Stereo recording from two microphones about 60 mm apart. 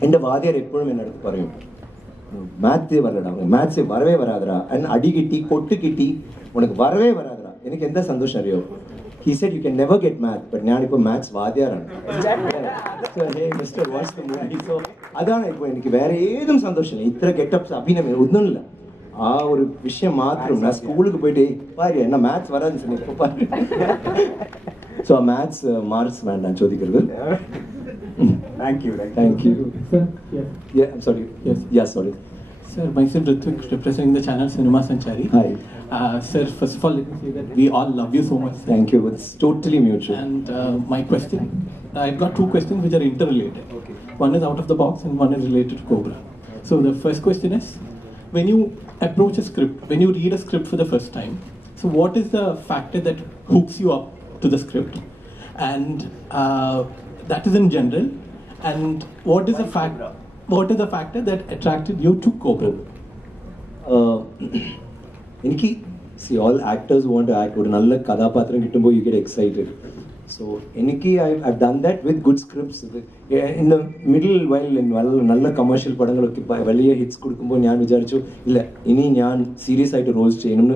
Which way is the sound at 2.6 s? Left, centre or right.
Left.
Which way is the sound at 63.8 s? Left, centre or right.
Left.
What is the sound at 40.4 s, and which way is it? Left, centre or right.
A man's voice, left.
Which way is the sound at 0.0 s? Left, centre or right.
Left.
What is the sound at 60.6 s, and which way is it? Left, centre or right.
A man's voice, left.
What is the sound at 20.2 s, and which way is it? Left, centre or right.
Speech, left.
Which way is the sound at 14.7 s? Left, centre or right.
Left.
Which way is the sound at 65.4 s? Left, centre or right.
Left.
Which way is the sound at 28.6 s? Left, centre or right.
Left.